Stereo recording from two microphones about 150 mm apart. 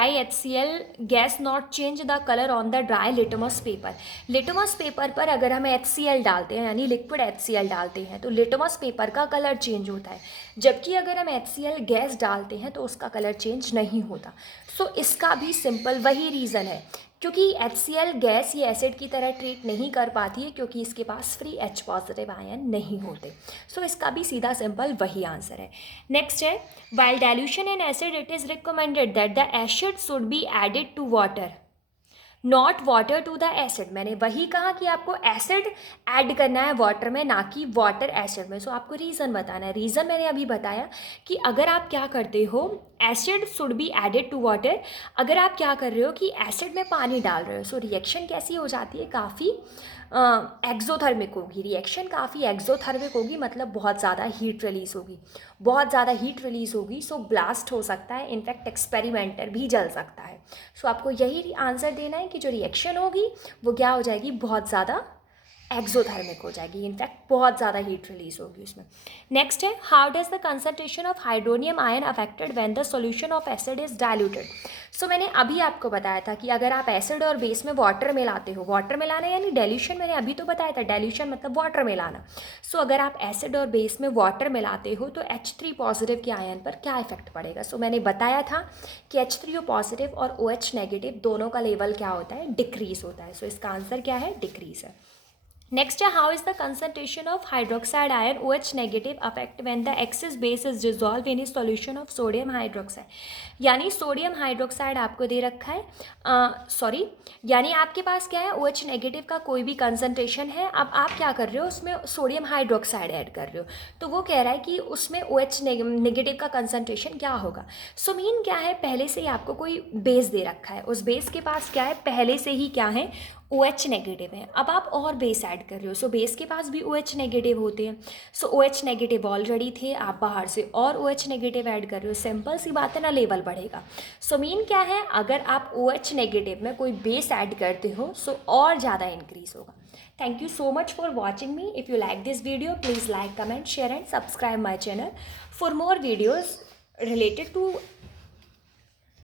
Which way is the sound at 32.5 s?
40° left (ahead or behind).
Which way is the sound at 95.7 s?
40° left (ahead or behind).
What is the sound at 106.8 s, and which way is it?
A woman's voice, 35° left (ahead or behind).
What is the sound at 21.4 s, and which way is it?
A woman's voice, 30° left (ahead or behind).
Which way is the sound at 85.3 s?
30° left (ahead or behind).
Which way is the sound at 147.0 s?
45° left (ahead or behind).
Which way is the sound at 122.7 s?
35° left (ahead or behind).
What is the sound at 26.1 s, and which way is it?
A woman's voice, 50° left (ahead or behind).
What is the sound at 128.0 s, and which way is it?
A woman's voice, 35° left (ahead or behind).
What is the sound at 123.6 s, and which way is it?
A woman's voice, 50° left (ahead or behind).